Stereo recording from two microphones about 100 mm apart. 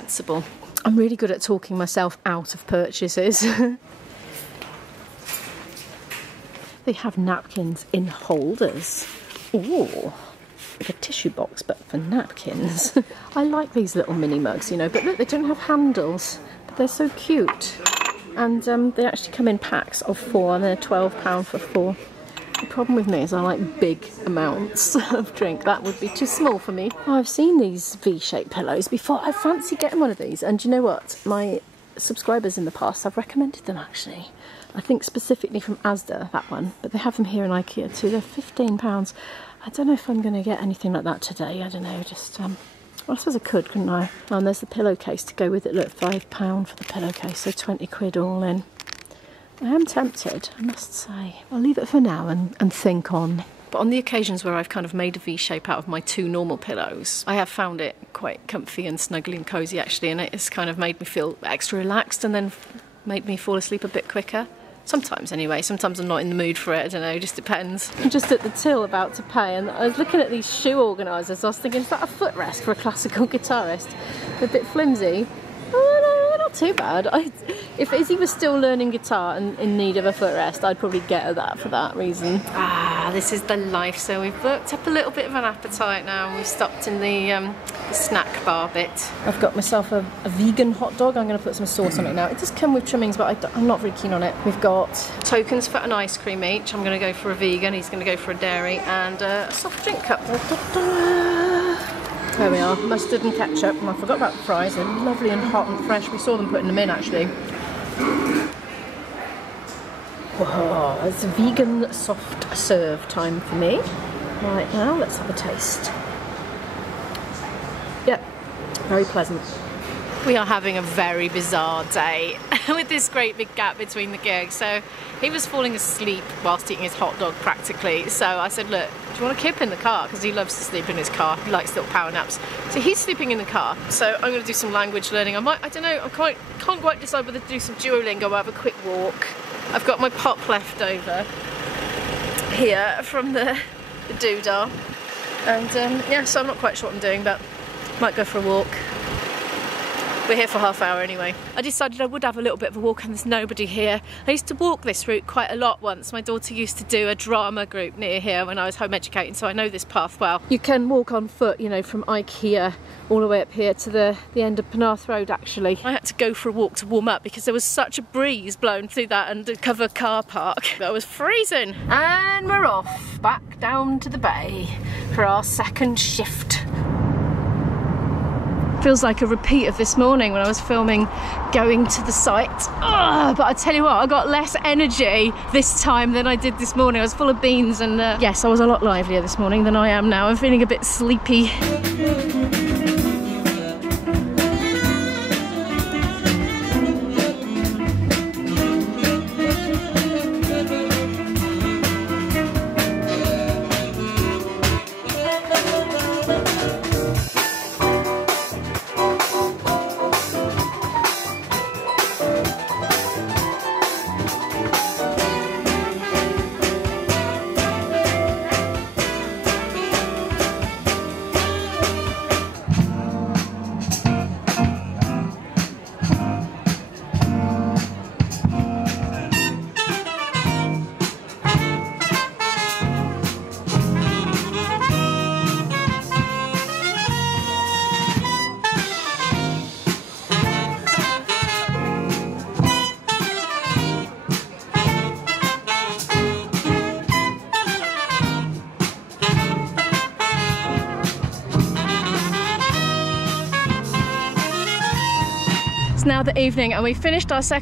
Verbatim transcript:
sensible. I'm really good at talking myself out of purchases. They have napkins in holders. Ooh, like a tissue box, but for napkins. I like these little mini mugs, you know, but look, they don't have handles, but they're so cute. And um, they actually come in packs of four, and they're twelve pounds for four. The problem with me is I like big amounts of drink. That would be too small for me. Oh, I've seen these V-shaped pillows before. I fancy getting one of these. And do you know what? My subscribers in the past have recommended them, actually. I think specifically from Asda, that one. But they have them here in IKEA too. They're fifteen pounds. I don't know if I'm going to get anything like that today. I don't know, just... Um, well, I suppose I could, couldn't I? Oh, and there's the pillowcase to go with it. Look, five pounds for the pillowcase, so twenty quid all in. I am tempted, I must say. I'll leave it for now and, and think on. But on the occasions where I've kind of made a V shape out of my two normal pillows, I have found it quite comfy and snuggly and cosy actually, and it's kind of made me feel extra relaxed and then made me fall asleep a bit quicker. Sometimes anyway, sometimes I'm not in the mood for it, I don't know, it just depends. I'm just at the till about to pay, and I was looking at these shoe organisers. I was thinking, is that a footrest for a classical guitarist? They're a bit flimsy. Oh no, not too bad. I, if Izzy was still learning guitar and in need of a footrest, I'd probably get her that for that reason. Ah, this is the life. So we've worked up a little bit of an appetite now, and we've stopped in the, um, the snack bar bit. I've got myself a, a vegan hot dog. I'm going to put some sauce on it now. It does come with trimmings, but I I'm not really keen on it. We've got tokens for an ice cream each. I'm going to go for a vegan, he's going to go for a dairy, and uh, a soft drink cup. Da, da, da. There we are, mustard and ketchup. And I forgot about the fries, they're lovely and hot and fresh. We saw them putting them in actually. Whoa, it's a vegan soft serve time for me. Right now, let's have a taste. Yep, very pleasant. We are having a very bizarre day with this great big gap between the gigs. So he was falling asleep whilst eating his hot dog practically. So I said, look, do you want to keep in the car? Because he loves to sleep in his car. He likes little power naps. So he's sleeping in the car. So I'm going to do some language learning. I might, I don't know, I quite, can't quite decide whether to do some Duolingo or have a quick walk. I've got my pop left over here from the, the doodah. And um, yeah, so I'm not quite sure what I'm doing, but might go for a walk. We're here for half hour anyway. I decided I would have a little bit of a walk and there's nobody here. I used to walk this route quite a lot once. My daughter used to do a drama group near here when I was home educating, so I know this path well. You can walk on foot, you know, from IKEA all the way up here to the, the end of Penarth Road actually. I had to go for a walk to warm up because there was such a breeze blowing through that undercover car park. I was freezing. And we're off back down to the bay for our second shift. Feels like a repeat of this morning when I was filming going to the site. Ugh, but I tell you what, I got less energy this time than I did this morning. I was full of beans and uh, yes, I was a lot livelier this morning than I am now. I'm feeling a bit sleepy. It's now the evening and we finished our second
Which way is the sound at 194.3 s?
5° right (ahead or behind).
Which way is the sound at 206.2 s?
25° left (ahead or behind).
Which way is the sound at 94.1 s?
5° left (ahead or behind).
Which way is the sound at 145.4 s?
15° left (ahead or behind).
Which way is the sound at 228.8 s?
15° right (ahead or behind).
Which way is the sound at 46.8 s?
5° left (ahead or behind).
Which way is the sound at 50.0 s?
15° left (ahead or behind).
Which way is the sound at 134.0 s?
10° right (ahead or behind).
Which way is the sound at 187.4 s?
5° right (ahead or behind).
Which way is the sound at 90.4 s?
5° left (ahead or behind).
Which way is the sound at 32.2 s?
25° left (ahead or behind).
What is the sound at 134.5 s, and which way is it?
Speech, 5° left (ahead or behind).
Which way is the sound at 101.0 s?
5° left (ahead or behind).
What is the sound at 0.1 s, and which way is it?
Speech, 5° left (ahead or behind).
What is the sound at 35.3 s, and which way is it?
A woman's voice, centre (ahead or behind).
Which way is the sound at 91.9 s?
Centre (ahead or behind).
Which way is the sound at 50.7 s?
Centre (ahead or behind).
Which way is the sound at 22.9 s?
5° left (ahead or behind).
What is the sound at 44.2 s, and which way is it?
A woman's voice, centre (ahead or behind).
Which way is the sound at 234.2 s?
25° right (ahead or behind).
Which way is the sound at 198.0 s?
10° right (ahead or behind).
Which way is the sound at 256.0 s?
5° right (ahead or behind).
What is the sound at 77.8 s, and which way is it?
A woman's voice, centre (ahead or behind).